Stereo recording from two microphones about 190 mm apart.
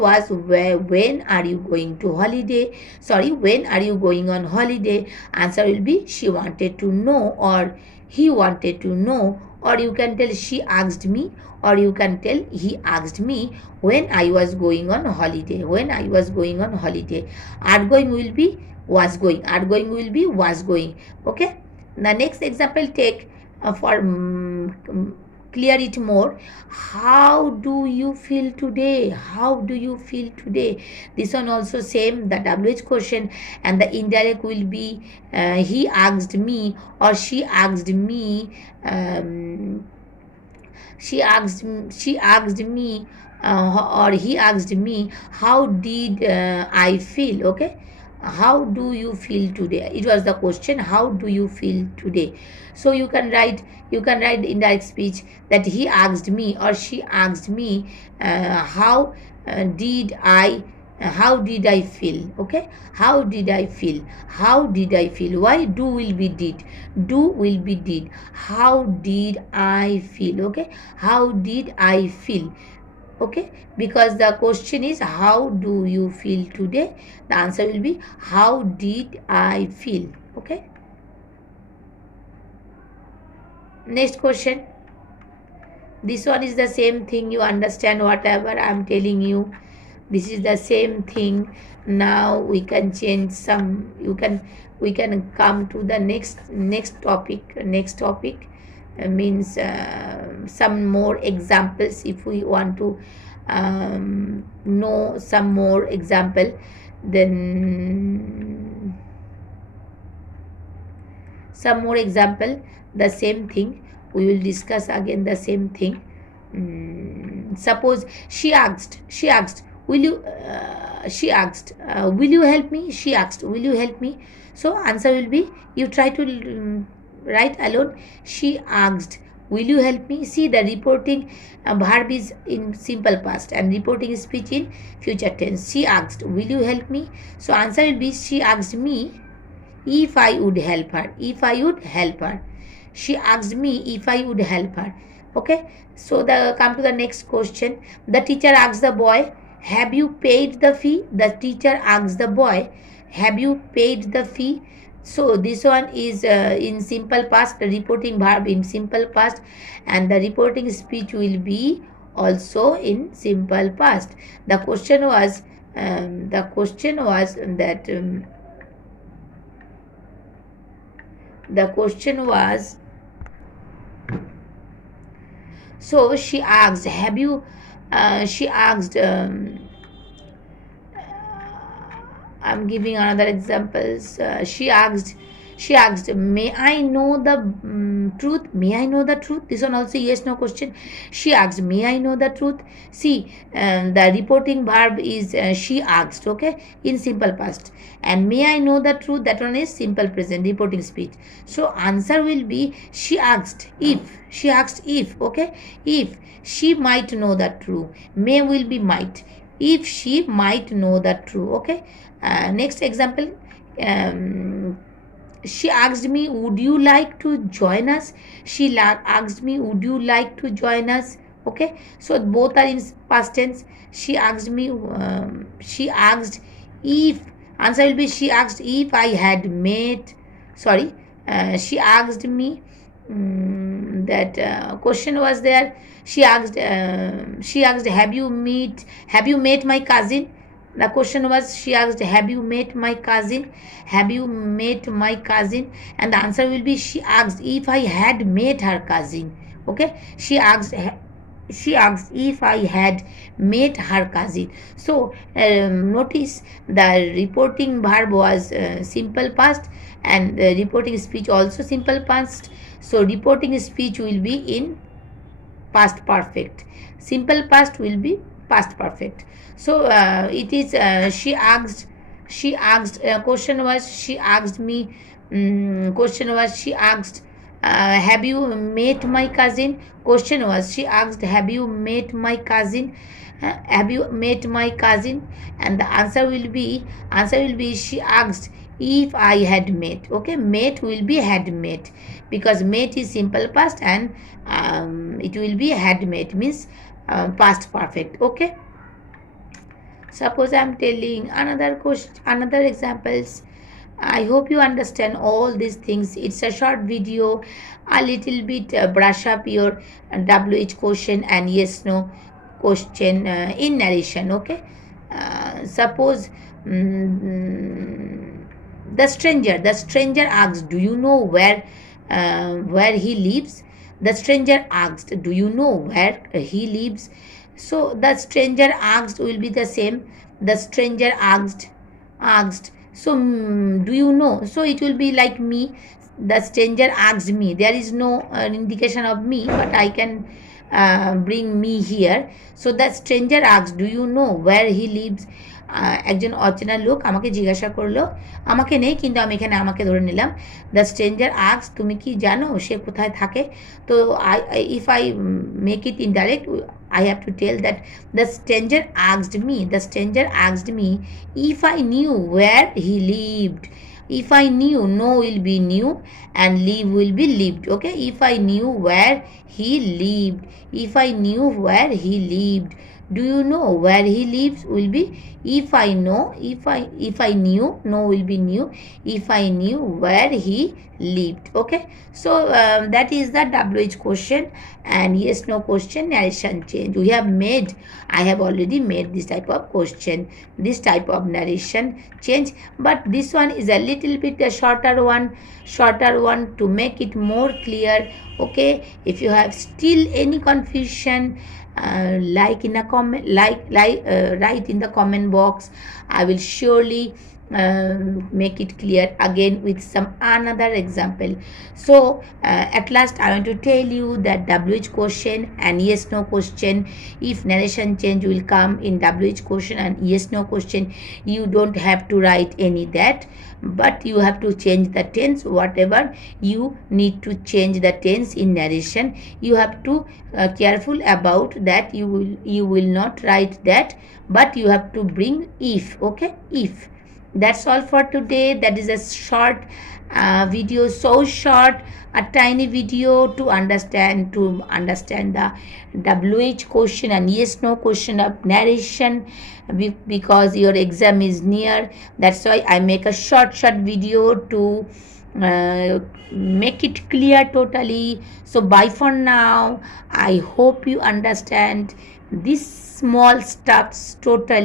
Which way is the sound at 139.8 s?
45° left (ahead or behind).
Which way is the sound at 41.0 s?
45° left (ahead or behind).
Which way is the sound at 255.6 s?
45° left (ahead or behind).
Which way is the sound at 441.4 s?
45° left (ahead or behind).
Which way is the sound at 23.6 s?
45° left (ahead or behind).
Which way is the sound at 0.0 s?
45° left (ahead or behind).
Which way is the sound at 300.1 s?
45° left (ahead or behind).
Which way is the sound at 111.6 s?
45° left (ahead or behind).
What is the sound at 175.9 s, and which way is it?
Speech, 40° left (ahead or behind).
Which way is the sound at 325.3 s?
45° left (ahead or behind).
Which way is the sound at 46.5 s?
45° left (ahead or behind).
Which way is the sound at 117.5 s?
45° left (ahead or behind).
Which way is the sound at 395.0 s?
40° left (ahead or behind).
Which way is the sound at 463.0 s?
40° left (ahead or behind).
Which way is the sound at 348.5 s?
45° left (ahead or behind).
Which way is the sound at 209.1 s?
45° left (ahead or behind).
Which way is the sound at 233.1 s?
45° left (ahead or behind).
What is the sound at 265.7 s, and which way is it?
A woman's voice, 45° left (ahead or behind).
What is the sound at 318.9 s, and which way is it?
A woman's voice, 40° left (ahead or behind).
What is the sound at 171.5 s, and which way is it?
Speech, 45° left (ahead or behind).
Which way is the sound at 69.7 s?
45° left (ahead or behind).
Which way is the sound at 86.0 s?
45° left (ahead or behind).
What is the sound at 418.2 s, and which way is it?
Speech, 40° left (ahead or behind).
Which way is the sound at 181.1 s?
45° left (ahead or behind).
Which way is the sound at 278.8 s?
45° left (ahead or behind).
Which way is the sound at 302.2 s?
45° left (ahead or behind).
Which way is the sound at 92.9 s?
40° left (ahead or behind).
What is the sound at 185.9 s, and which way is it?
A woman's voice, 40° left (ahead or behind).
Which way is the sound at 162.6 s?
45° left (ahead or behind).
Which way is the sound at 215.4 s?
45° left (ahead or behind).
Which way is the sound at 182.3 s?
45° left (ahead or behind).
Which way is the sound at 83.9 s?
45° left (ahead or behind).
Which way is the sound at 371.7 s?
45° left (ahead or behind).